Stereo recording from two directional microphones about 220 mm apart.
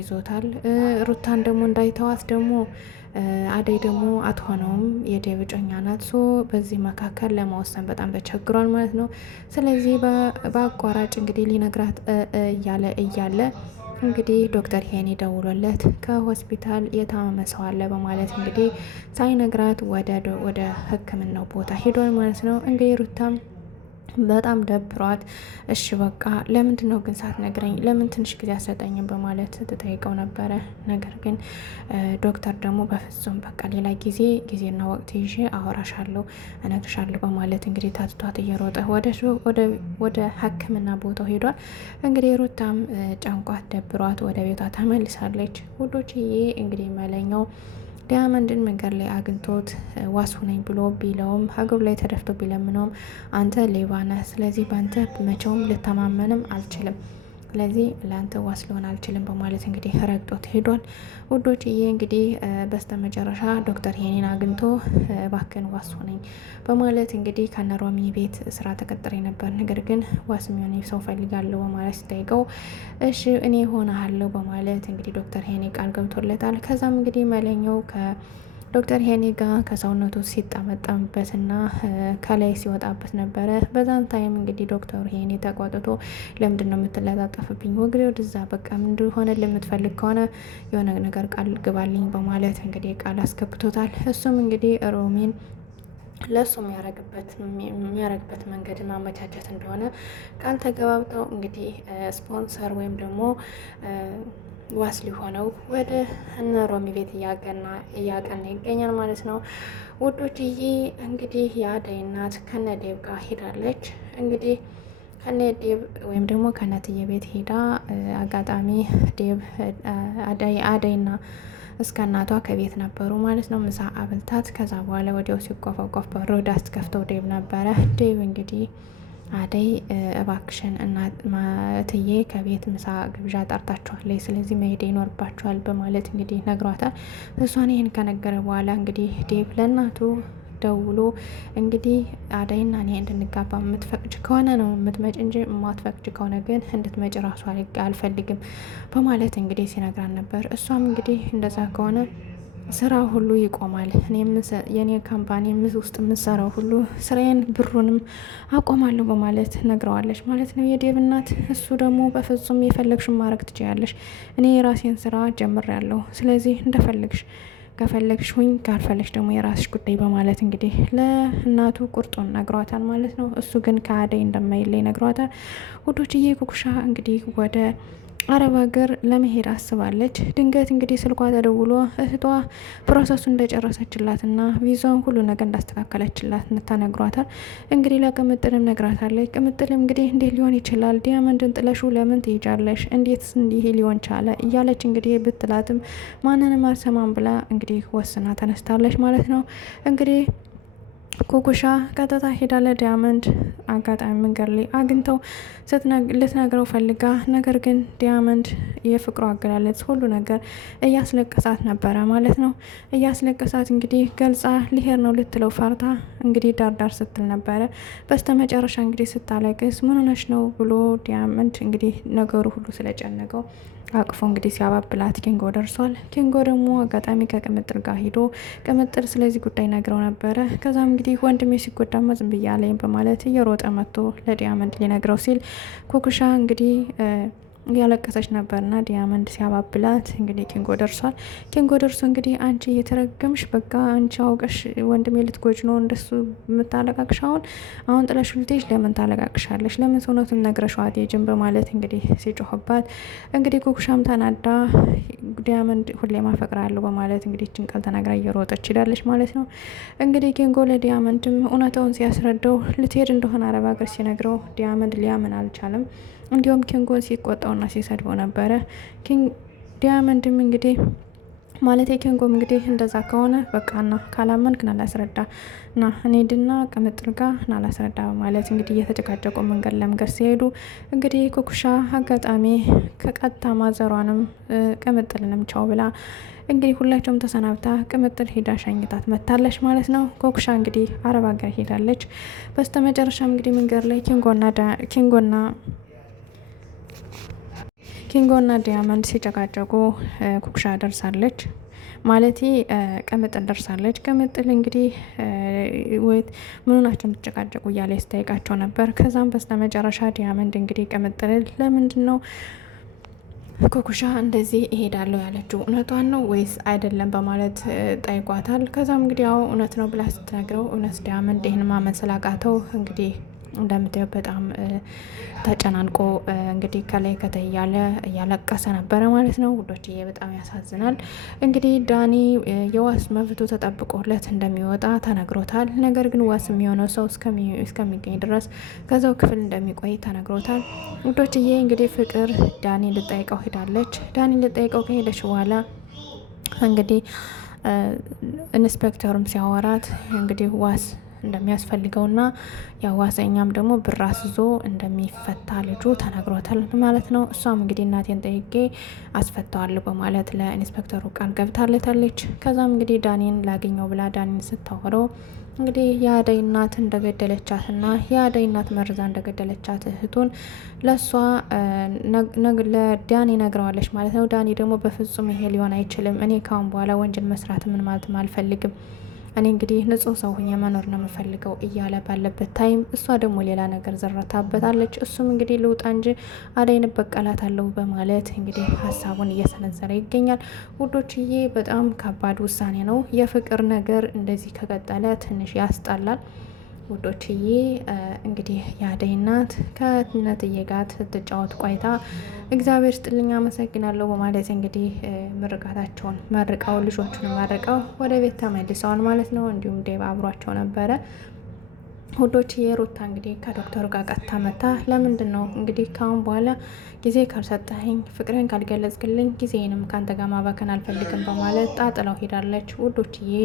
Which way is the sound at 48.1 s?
45° left (ahead or behind).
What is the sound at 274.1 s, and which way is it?
A woman's voice, 50° left (ahead or behind).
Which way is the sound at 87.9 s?
45° left (ahead or behind).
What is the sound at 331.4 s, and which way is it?
A woman's voice, 50° left (ahead or behind).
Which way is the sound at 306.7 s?
50° left (ahead or behind).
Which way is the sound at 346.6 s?
55° left (ahead or behind).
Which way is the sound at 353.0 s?
50° left (ahead or behind).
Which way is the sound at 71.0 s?
45° left (ahead or behind).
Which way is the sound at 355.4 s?
45° left (ahead or behind).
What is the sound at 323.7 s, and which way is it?
A woman's voice, 50° left (ahead or behind).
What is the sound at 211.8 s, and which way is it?
Speech, 50° left (ahead or behind).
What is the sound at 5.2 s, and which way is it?
A woman's voice, 45° left (ahead or behind).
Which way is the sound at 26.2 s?
50° left (ahead or behind).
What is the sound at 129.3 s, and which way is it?
A woman's voice, 50° left (ahead or behind).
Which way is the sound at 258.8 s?
50° left (ahead or behind).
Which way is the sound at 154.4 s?
45° left (ahead or behind).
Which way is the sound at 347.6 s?
55° left (ahead or behind).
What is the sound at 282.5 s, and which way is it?
Speech, 50° left (ahead or behind).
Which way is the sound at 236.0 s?
50° left (ahead or behind).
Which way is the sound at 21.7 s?
45° left (ahead or behind).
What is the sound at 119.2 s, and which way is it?
A woman's voice, 45° left (ahead or behind).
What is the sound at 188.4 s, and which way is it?
A woman's voice, 50° left (ahead or behind).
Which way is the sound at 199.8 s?
55° left (ahead or behind).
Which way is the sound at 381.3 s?
45° left (ahead or behind).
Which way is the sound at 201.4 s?
50° left (ahead or behind).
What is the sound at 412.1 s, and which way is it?
A woman's voice, 40° left (ahead or behind).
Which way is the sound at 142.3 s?
45° left (ahead or behind).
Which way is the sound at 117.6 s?
45° left (ahead or behind).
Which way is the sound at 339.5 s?
50° left (ahead or behind).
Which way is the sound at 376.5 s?
45° left (ahead or behind).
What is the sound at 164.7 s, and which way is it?
Speech, 50° left (ahead or behind).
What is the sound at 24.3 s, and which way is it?
A woman's voice, 45° left (ahead or behind).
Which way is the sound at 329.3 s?
50° left (ahead or behind).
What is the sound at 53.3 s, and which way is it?
A woman's voice, 50° left (ahead or behind).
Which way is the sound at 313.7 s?
45° left (ahead or behind).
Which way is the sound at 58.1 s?
45° left (ahead or behind).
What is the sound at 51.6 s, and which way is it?
A woman's voice, 45° left (ahead or behind).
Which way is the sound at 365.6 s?
45° left (ahead or behind).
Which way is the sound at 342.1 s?
50° left (ahead or behind).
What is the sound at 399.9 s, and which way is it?
A woman's voice, 45° left (ahead or behind).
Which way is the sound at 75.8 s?
45° left (ahead or behind).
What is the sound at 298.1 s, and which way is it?
Speech, 50° left (ahead or behind).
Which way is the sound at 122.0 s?
45° left (ahead or behind).